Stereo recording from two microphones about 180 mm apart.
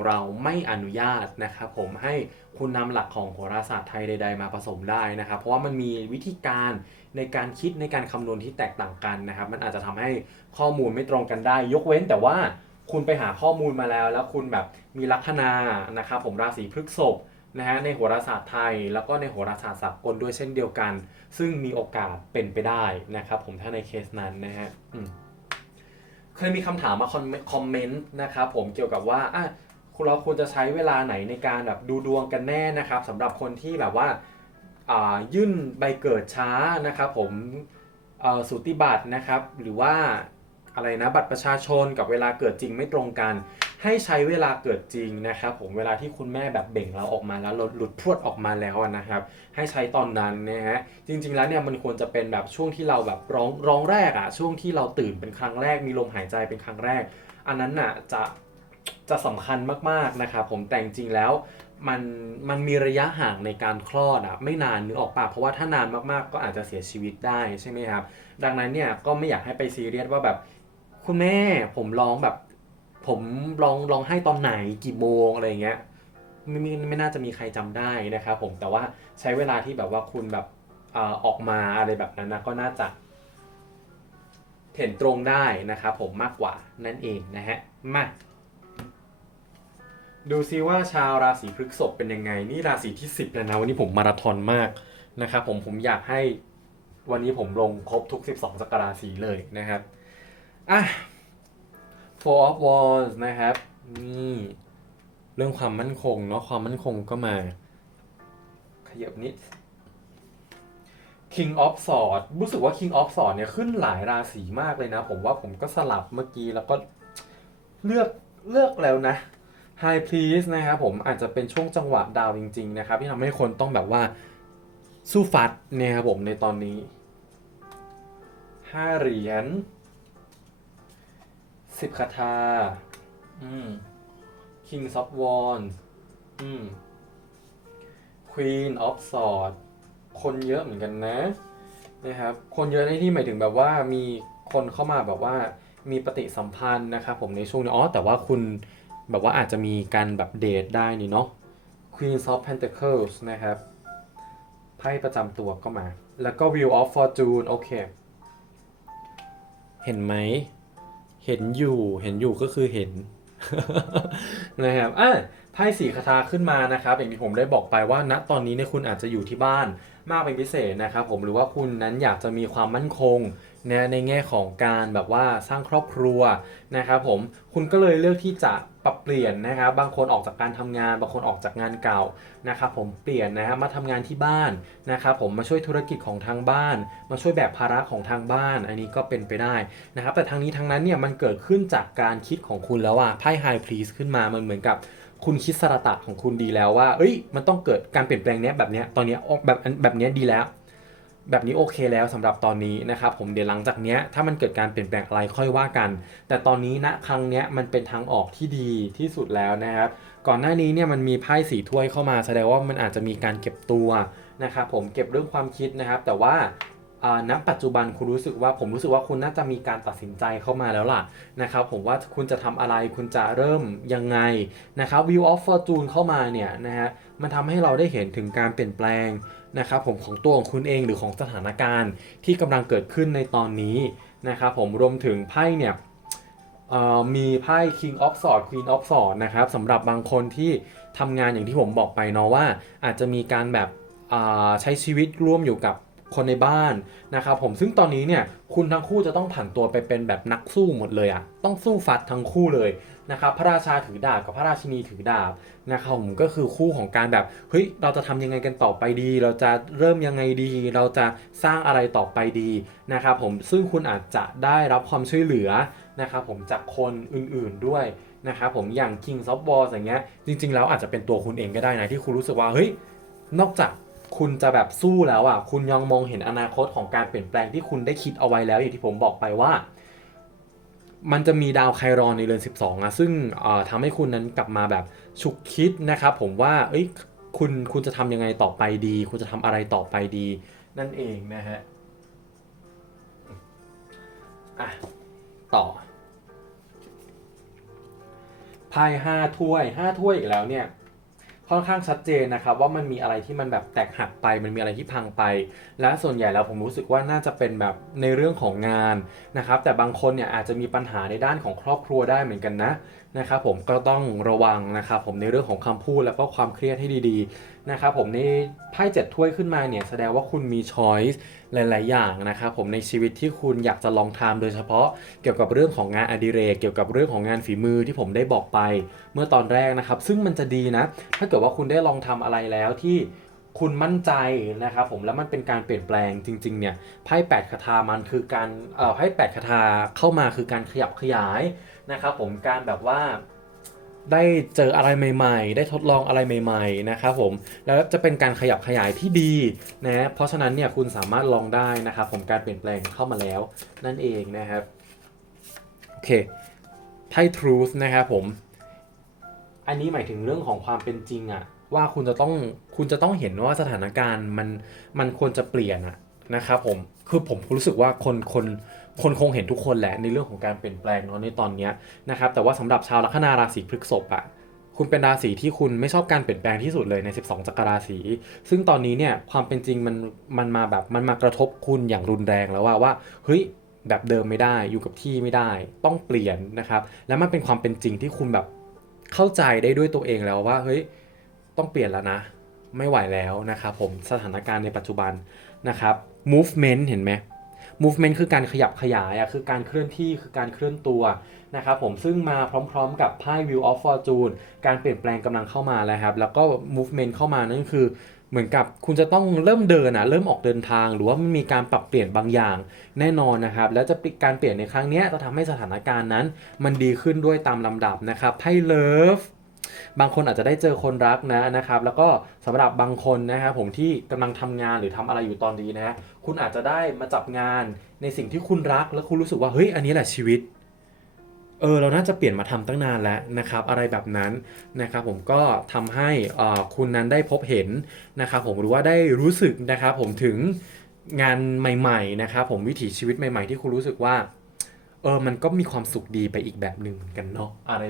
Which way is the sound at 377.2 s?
60° right (ahead or behind).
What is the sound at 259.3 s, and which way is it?
Speech, 65° right (ahead or behind).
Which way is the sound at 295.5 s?
70° right (ahead or behind).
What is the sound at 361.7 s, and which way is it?
Speech, 55° right (ahead or behind).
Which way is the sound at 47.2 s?
45° right (ahead or behind).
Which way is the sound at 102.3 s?
70° right (ahead or behind).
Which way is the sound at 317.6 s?
55° right (ahead or behind).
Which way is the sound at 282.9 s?
65° right (ahead or behind).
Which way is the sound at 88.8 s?
5° right (ahead or behind).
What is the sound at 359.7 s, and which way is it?
Speech, 40° right (ahead or behind).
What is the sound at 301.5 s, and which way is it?
Speech, 55° right (ahead or behind).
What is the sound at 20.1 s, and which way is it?
Speech, 55° right (ahead or behind).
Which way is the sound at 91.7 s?
60° right (ahead or behind).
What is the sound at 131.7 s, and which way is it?
Speech, 55° right (ahead or behind).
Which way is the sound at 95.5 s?
65° right (ahead or behind).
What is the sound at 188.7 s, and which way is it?
Speech, 65° right (ahead or behind).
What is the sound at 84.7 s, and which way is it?
Speech, 55° right (ahead or behind).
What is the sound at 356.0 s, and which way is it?
Speech, 60° right (ahead or behind).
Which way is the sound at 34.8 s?
55° right (ahead or behind).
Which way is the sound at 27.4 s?
55° right (ahead or behind).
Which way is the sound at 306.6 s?
70° right (ahead or behind).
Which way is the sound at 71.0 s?
50° right (ahead or behind).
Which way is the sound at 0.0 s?
55° right (ahead or behind).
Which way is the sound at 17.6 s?
50° right (ahead or behind).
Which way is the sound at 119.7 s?
70° right (ahead or behind).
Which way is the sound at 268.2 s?
70° right (ahead or behind).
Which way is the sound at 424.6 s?
65° right (ahead or behind).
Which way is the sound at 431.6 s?
45° right (ahead or behind).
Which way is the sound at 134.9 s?
50° right (ahead or behind).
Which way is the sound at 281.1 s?
65° right (ahead or behind).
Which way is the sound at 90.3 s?
45° right (ahead or behind).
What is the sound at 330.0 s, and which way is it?
Speech, 65° right (ahead or behind).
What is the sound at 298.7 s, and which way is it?
Speech, 65° right (ahead or behind).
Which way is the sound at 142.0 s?
65° right (ahead or behind).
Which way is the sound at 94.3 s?
40° right (ahead or behind).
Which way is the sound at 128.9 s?
55° right (ahead or behind).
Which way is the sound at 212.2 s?
45° right (ahead or behind).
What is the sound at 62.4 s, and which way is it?
Speech, 55° right (ahead or behind).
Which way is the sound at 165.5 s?
65° right (ahead or behind).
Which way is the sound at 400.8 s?
50° right (ahead or behind).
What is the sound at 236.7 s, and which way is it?
Speech, 70° right (ahead or behind).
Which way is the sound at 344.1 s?
60° right (ahead or behind).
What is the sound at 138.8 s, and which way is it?
Speech, 50° right (ahead or behind).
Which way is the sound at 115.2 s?
65° right (ahead or behind).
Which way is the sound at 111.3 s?
60° right (ahead or behind).